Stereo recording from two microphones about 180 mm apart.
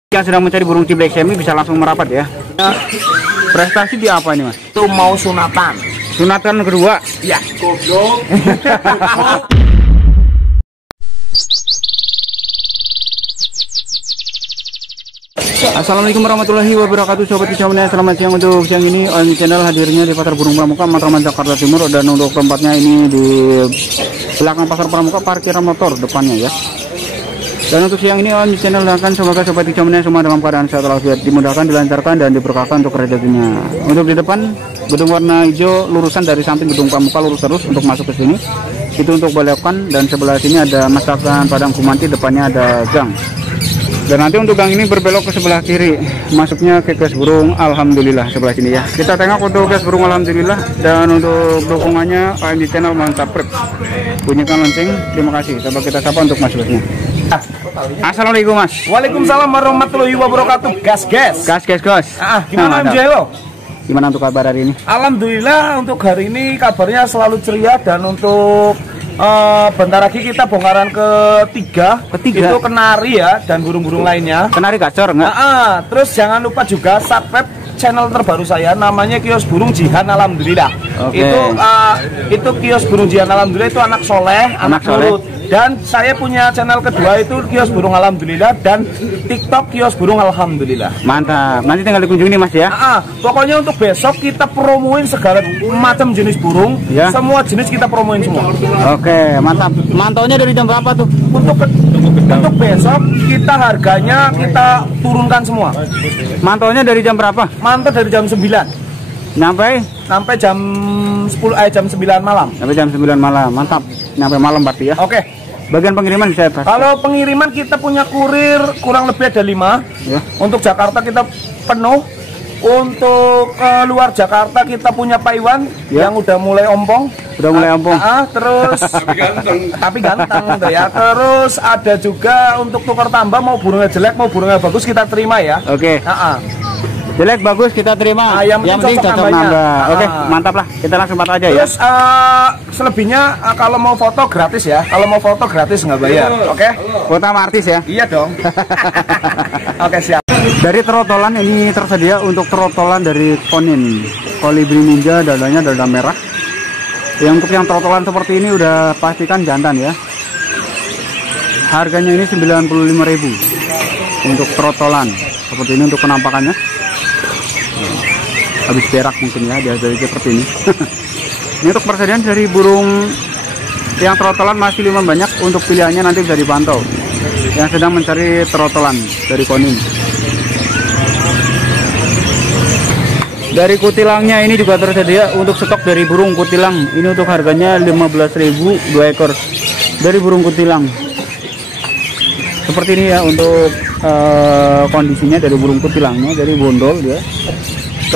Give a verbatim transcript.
Yang sedang mencari burung T-Black Semi bisa langsung merapat ya. Nah, prestasi di apa ini Mas? Itu mau sunatan. Sunatan kedua? Ya. Goblok. Assalamualaikum warahmatullahi wabarakatuh, sobat kicauannya. Selamat siang untuk siang ini. On channel hadirnya di Pasar Burung Pramuka, Matraman, Jakarta Timur. Dan untuk tempatnya ini di belakang Pasar Pramuka, parkiran motor depannya ya. Dan untuk siang ini on channel akan semoga sobat kicauannya semua dalam keadaan sehat walafiat, dimudahkan, dilancarkan, dan diberkahkan untuk rezekinya. Untuk di depan gedung warna hijau lurusan dari samping gedung Pramuka lurus terus untuk masuk ke sini. Itu untuk belokan, dan sebelah sini ada masakan Padang Kumanti, depannya ada gang. Dan nanti untuk gang ini berbelok ke sebelah kiri, masuknya ke kios burung Alhamdulillah sebelah sini ya. Kita tengok untuk kios burung Alhamdulillah. Dan untuk dukungannya O M D Channel mohon subscribe, bunyikan lonceng. Terima kasih. Coba kita sapa untuk masuknya. Assalamualaikum Mas. Waalaikumsalam warahmatullahi wabarakatuh. Gas gas. Gas gas gas. Ah, gimana Om Jelo? Gimana untuk kabar hari ini? Alhamdulillah untuk hari ini kabarnya selalu ceria. Dan untuk Uh, bentar lagi kita bongkaran ketiga, ketiga itu kenari ya, dan burung-burung lainnya. Kenari gacor enggak? Nah, uh, terus jangan lupa juga subscribe channel terbaru saya, namanya Kios Burung Jihan Alhamdulillah. Okay. Itu uh, itu Kios Burung Jihan Alhamdulillah, itu anak soleh, anak, anak nurut. Dan saya punya channel kedua itu Kios Burung Alhamdulillah, dan TikTok Kios Burung Alhamdulillah. Mantap. Nanti tinggal dikunjungi Mas ya. Uh, pokoknya untuk besok kita promoin segala macam jenis burung, ya. Semua jenis kita promoin semua. Oke, mantap. Mantaunya dari jam berapa tuh? Untuk ke, untuk besok kita harganya kita turunkan semua. Mantaunya dari jam berapa? Mantau dari jam sembilan. Sampai sampai jam sepuluh eh jam sembilan malam. Sampai jam sembilan malam. Mantap. Sampai malam berarti ya. Oke. Bagian pengiriman bisa ya, kalau pengiriman kita punya kurir kurang lebih ada lima ya. Untuk Jakarta kita penuh. Untuk uh, luar Jakarta kita punya Pak Iwan ya. Yang udah mulai ompong. Udah mulai ompong. Uh, uh, terus tapi ganteng. Tapi ganteng gitu ya. Terus ada juga untuk tukar tambah, mau burungnya jelek mau burungnya bagus kita terima ya. Oke. Okay. Uh, uh. Jelek bagus kita terima. Uh, yang penting cocok nambah. Uh, Oke, okay, mantap lah. Kita langsung foto aja. Terus, ya. Uh, selebihnya uh, kalau mau foto gratis ya. Kalau mau foto gratis nggak bayar. Oke. Okay? Foto sama artis ya. Iya dong. Oke, okay, siap. Dari trotolan ini tersedia untuk trotolan dari Konin, Kolibri Ninja, dadanya dada merah. Yang untuk yang trotolan seperti ini udah pastikan jantan ya. Harganya ini sembilan puluh lima ribu untuk trotolan. Seperti ini untuk penampakannya. Habis berak mungkin ya, dia dari seperti ini. Ini untuk persediaan dari burung yang trotolan masih lima banyak. Untuk pilihannya nanti bisa dipantau. Yang sedang mencari trotolan dari Konin. Dari kutilangnya ini juga tersedia untuk stok dari burung kutilang. Ini untuk harganya lima belas ribu dua ekor dari burung kutilang. Seperti ini ya untuk uh, kondisinya dari burung kutilangnya, dari bondol ya.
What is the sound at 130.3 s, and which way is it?
A man's voice, 10° left (ahead or behind).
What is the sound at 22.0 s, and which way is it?
Speech, 5° right (ahead or behind).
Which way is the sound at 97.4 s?
10° right (ahead or behind).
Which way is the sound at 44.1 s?
Centre (ahead or behind).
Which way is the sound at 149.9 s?
5° right (ahead or behind).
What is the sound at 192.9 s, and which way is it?
Speech, 10° right (ahead or behind).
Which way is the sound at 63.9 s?
20° left (ahead or behind).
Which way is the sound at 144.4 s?
5° right (ahead or behind).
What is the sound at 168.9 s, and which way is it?
Speech, 10° left (ahead or behind).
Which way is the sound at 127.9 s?
10° right (ahead or behind).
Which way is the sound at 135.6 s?
10° left (ahead or behind).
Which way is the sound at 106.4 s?
10° left (ahead or behind).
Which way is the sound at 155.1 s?
10° left (ahead or behind).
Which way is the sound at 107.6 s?
10° right (ahead or behind).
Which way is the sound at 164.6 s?
5° left (ahead or behind).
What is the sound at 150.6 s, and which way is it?
Speech, 15° left (ahead or behind).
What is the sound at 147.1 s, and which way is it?
Speech, 20° left (ahead or behind).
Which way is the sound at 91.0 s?
5° left (ahead or behind).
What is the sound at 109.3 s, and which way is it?
Speech, 10° left (ahead or behind).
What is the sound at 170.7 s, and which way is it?
Speech, 5° left (ahead or behind).